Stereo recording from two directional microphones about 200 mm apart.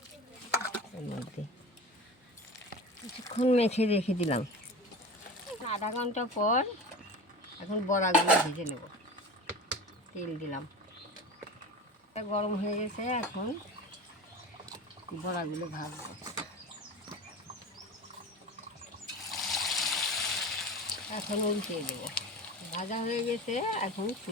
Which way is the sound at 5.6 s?
35° left (ahead or behind).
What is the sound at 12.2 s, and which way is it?
Speech, 35° left (ahead or behind).